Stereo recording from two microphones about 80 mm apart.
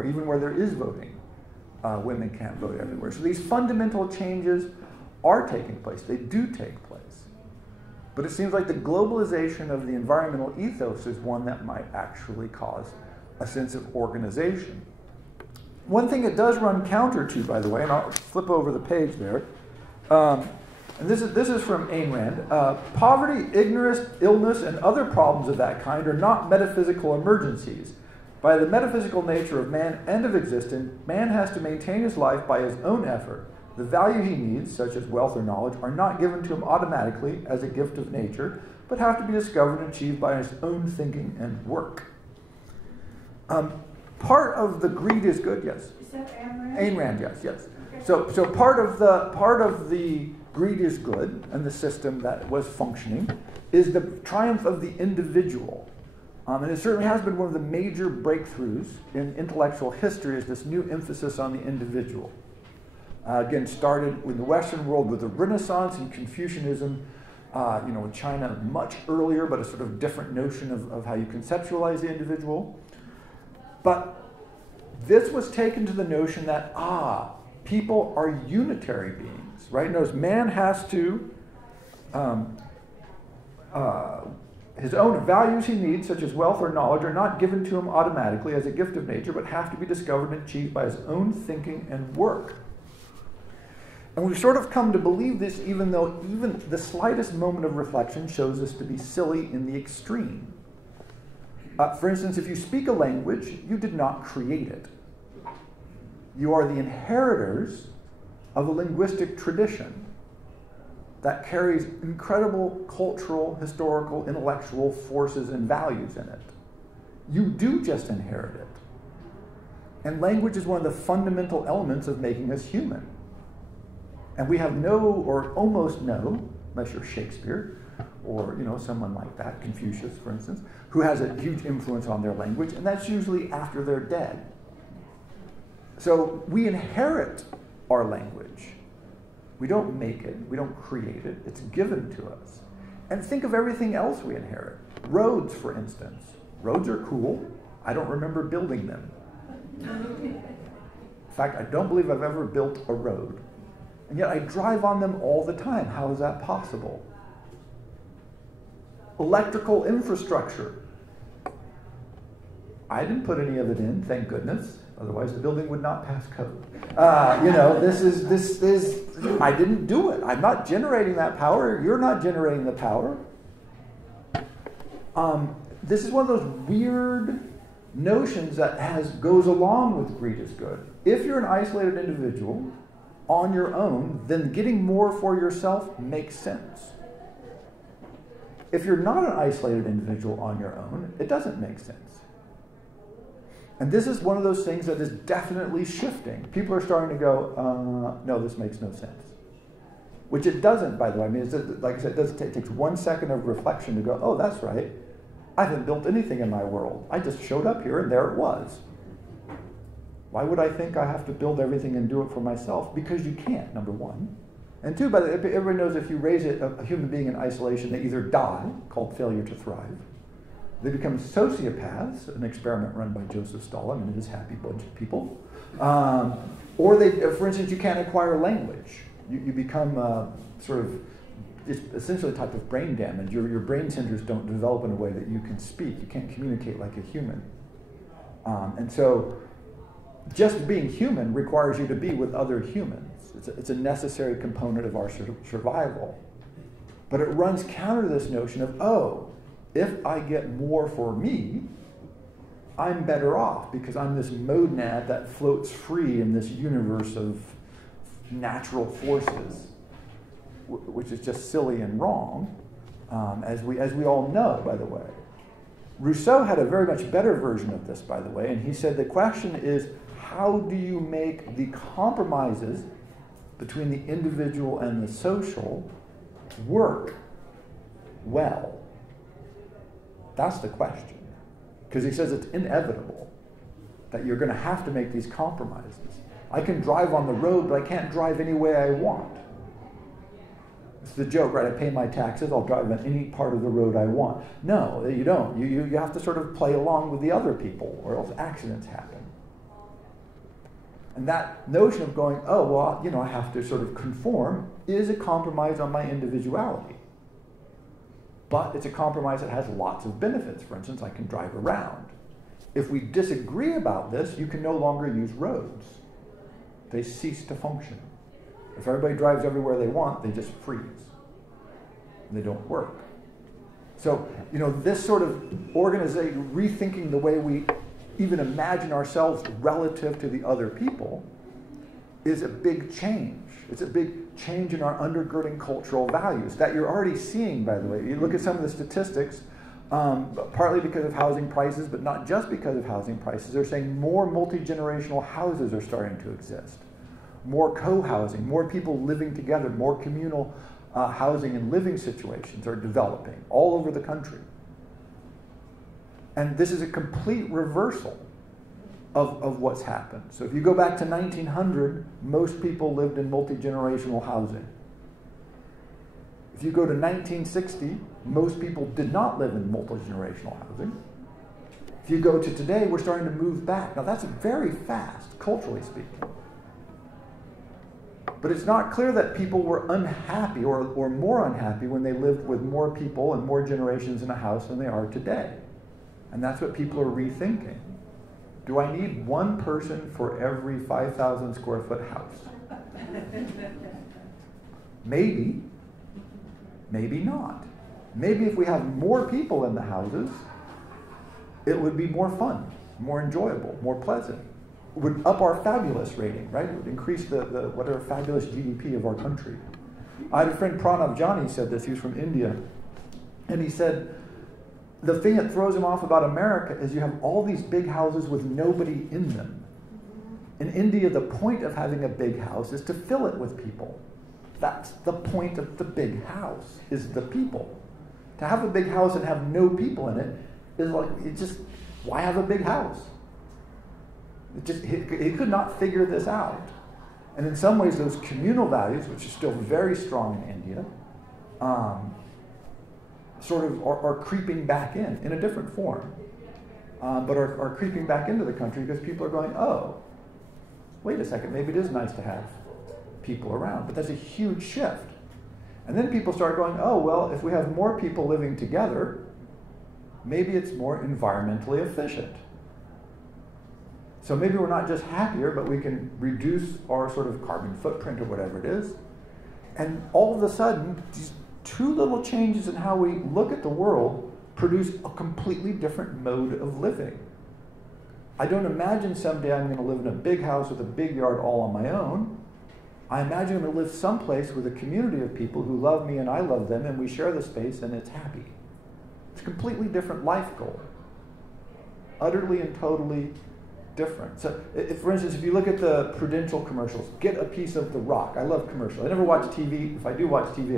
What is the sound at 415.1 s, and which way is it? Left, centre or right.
Speech, centre.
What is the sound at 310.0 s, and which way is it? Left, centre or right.
Speech, centre.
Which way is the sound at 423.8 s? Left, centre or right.
Left.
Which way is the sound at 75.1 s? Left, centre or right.
Centre.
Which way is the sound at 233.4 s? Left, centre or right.
Centre.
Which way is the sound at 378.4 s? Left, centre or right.
Centre.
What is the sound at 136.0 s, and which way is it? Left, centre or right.
Speech, centre.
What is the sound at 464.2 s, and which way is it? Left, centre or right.
Speech, centre.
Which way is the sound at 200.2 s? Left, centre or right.
Centre.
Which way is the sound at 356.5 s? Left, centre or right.
Centre.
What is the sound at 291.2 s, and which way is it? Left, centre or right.
Speech, centre.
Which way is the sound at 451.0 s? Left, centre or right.
Centre.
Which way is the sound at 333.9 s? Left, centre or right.
Centre.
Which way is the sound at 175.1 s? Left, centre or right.
Centre.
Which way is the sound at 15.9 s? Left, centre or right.
Centre.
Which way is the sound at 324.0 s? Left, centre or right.
Centre.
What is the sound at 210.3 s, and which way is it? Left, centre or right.
Speech, centre.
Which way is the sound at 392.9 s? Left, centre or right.
Left.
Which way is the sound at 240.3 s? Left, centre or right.
Centre.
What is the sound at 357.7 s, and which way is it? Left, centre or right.
Speech, centre.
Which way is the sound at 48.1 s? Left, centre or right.
Centre.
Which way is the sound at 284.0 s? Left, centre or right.
Centre.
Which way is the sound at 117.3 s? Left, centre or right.
Centre.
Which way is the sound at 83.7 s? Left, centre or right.
Centre.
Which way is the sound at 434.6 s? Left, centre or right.
Centre.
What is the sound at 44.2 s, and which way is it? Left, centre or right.
Speech, centre.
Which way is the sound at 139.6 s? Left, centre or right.
Centre.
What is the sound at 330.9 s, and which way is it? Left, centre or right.
Chopping, centre.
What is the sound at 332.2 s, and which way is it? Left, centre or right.
Speech, centre.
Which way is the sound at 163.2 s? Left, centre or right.
Centre.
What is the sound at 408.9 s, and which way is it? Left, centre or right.
Speech, centre.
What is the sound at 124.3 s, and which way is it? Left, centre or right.
Speech, centre.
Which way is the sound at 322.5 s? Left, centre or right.
Centre.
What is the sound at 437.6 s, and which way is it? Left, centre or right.
A man's voice, centre.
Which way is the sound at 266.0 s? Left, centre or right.
Centre.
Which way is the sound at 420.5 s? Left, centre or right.
Centre.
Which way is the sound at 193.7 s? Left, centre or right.
Centre.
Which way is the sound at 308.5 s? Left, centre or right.
Centre.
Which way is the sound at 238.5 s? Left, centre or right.
Centre.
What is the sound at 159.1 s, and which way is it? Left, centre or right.
Speech, centre.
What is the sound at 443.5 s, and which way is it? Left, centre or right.
A man's voice, centre.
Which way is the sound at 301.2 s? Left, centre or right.
Centre.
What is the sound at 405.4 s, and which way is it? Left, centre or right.
Speech, centre.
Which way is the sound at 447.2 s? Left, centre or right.
Centre.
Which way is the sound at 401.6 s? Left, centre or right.
Centre.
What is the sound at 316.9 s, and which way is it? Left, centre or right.
Speech, centre.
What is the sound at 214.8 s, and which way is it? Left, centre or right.
Speech, centre.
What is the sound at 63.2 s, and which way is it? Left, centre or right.
A man's voice, centre.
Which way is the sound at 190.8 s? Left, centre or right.
Centre.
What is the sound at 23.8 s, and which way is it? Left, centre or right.
Speech, centre.